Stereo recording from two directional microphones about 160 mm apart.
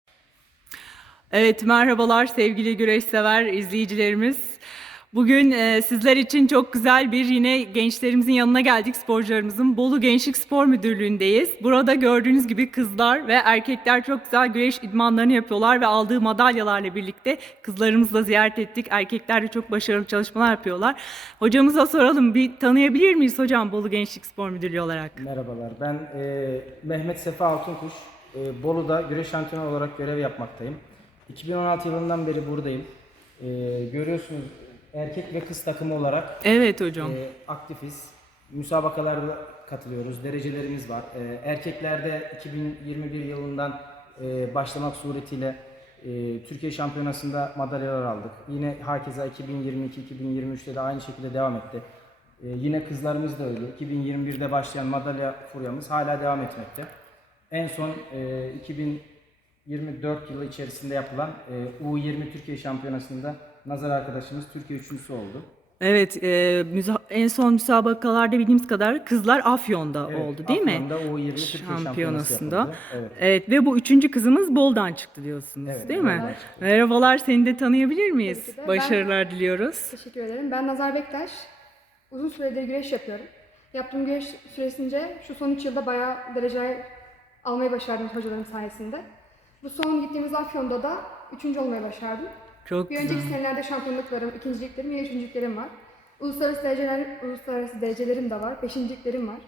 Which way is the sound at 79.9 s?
40° left (ahead or behind).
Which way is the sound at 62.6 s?
20° left (ahead or behind).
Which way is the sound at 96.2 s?
40° left (ahead or behind).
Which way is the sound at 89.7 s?
45° left (ahead or behind).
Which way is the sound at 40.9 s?
60° left (ahead or behind).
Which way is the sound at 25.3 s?
25° left (ahead or behind).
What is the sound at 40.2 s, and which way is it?
A man's voice, 75° left (ahead or behind).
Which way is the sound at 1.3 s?
Centre (ahead or behind).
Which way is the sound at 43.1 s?
35° left (ahead or behind).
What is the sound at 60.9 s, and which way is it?
Speech, 20° left (ahead or behind).